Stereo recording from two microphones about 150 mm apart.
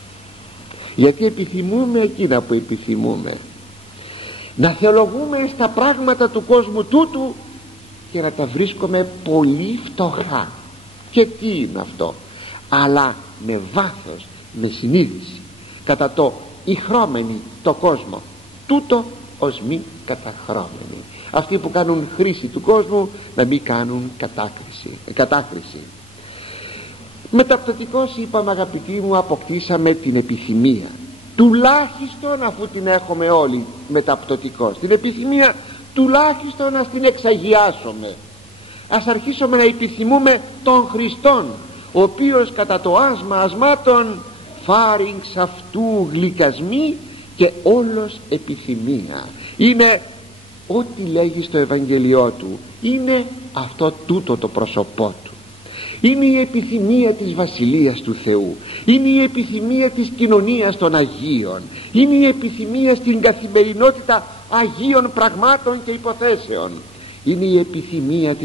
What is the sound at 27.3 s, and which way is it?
A man's voice, 40° left (ahead or behind).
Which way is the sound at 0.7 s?
35° left (ahead or behind).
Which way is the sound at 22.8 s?
40° left (ahead or behind).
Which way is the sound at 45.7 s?
40° left (ahead or behind).